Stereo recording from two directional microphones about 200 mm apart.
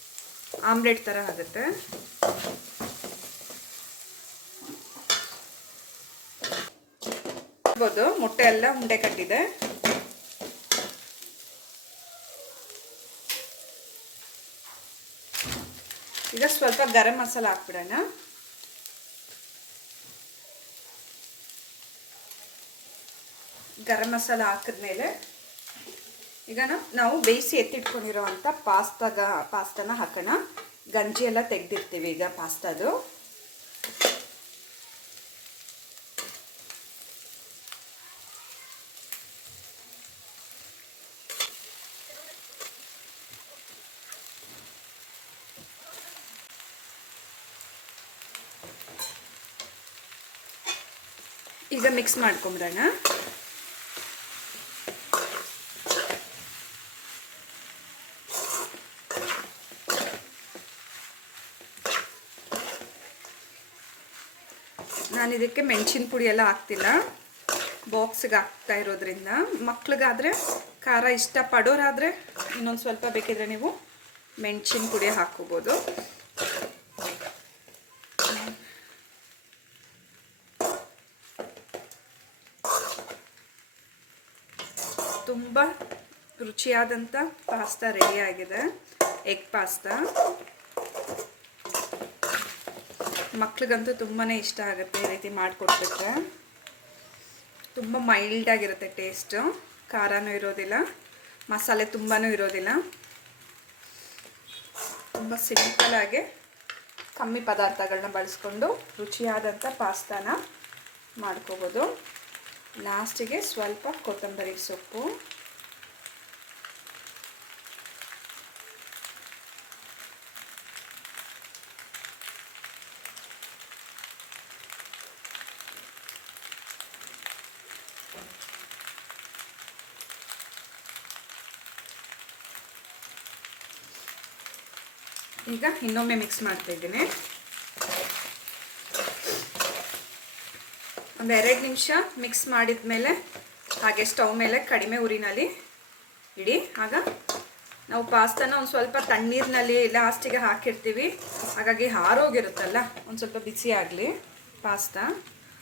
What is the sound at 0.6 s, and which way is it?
Frying, 60° left (ahead or behind).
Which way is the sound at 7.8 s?
40° left (ahead or behind).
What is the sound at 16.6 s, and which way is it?
Speech, 35° left (ahead or behind).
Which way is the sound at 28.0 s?
25° left (ahead or behind).